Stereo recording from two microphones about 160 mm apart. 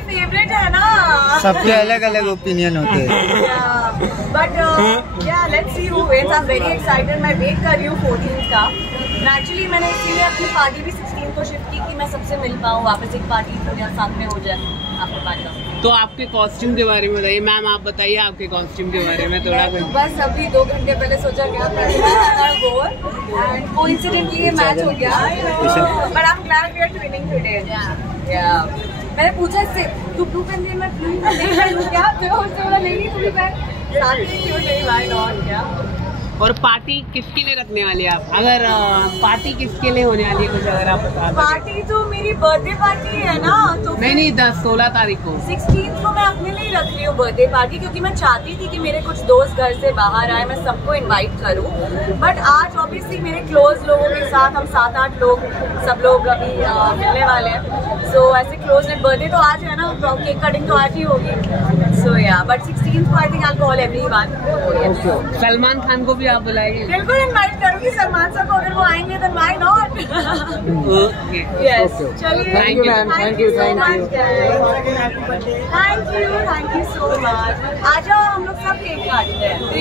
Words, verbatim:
Favourite है ना, सबके अलग अलग ओपिनियन होते हैं। बट या let's see who wins. I am very excited. मैं वेट कर रही हूँ फोर्टीन का। नेचुरली मैंने इसीलिए अपनी पार्टी भी सिक्सटीन को शिफ्ट की कि मैं सबसे मिल पाऊँ वापस, एक पार्टी पूरे साथ में हो जाए आपके पार्टी। तो आपके कॉस्ट्यूम के बारे में बताइए मैम, आप बताइए आपके कॉस्ट्यूम के बारे में थोड़ा। बस अभी दो घंटे पहले सोचा क्या एंड कोइंसिडेंटली ये मैच हो गया, but I am glad we are twinning today. या मैंने पूछा इससे तू ब्लू पहन दे, मैं ब्लू पहन लूं क्या, तो उससे बोला नहीं ब्लू पहन, साथ में क्यों नहीं, व्हाई नॉट। क्या और पार्टी किसके लिए रखने वाली है आप? अगर पार्टी किसके लिए होने वाली है कुछ अगर आप बता दें। पार्टी तो मेरी बर्थडे पार्टी है ना, तो नहीं नहीं दस सोलह तारीख को सिक्सटीन को मैं अपने लिए रख रही हूँ बर्थडे पार्टी, क्योंकि मैं चाहती थी कि मेरे कुछ दोस्त घर से बाहर आए, मैं सबको इनवाइट करूँ। बट आज ऑब्वियसली मेरे क्लोज लोगों के साथ हम सात आठ लोग सब लोग अभी मिलने वाले हैं। सो so, ऐसे क्लोज नेट बर्थडे तो आज है ना, तो केक कटिंग तो आज ही होगी। सो या बट सिक्सटीन को I think I will call everyone. Salman Khan को भी आप बुलाइए। बिल्कुल इनवाइट करूंगी सलमान साहब को, अगर वो आएंगे तो व्हाई नॉट। यस चलिए, thank you thank you so much, thank you thank you so much. आ जाओ हम लोग सब केक काटते हैं।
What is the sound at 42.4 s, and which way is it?
Speech, centre (ahead or behind).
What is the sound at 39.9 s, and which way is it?
Speech, 50° right (ahead or behind).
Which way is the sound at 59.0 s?
Centre (ahead or behind).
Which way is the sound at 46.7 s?
Centre (ahead or behind).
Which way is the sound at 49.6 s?
Centre (ahead or behind).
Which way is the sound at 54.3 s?
Centre (ahead or behind).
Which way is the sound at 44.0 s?
70° right (ahead or behind).